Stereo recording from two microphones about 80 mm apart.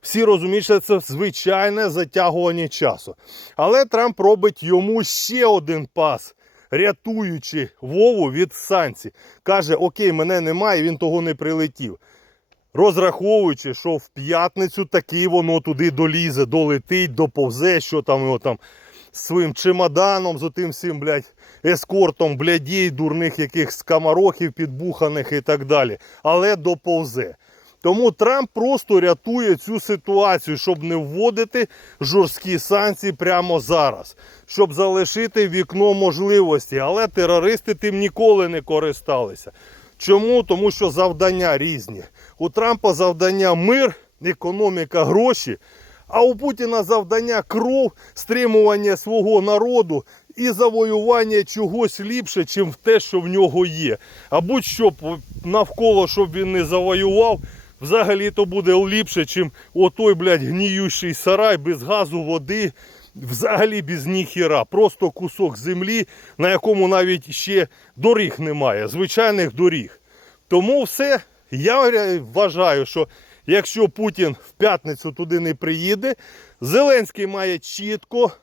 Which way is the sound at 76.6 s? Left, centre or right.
Right.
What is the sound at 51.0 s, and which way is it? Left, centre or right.
Speech, right.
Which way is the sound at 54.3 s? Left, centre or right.
Right.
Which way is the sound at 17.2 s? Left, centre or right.
Right.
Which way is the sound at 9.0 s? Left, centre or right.
Right.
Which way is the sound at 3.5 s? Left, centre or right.
Right.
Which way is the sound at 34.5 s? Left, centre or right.
Right.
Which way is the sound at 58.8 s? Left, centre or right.
Right.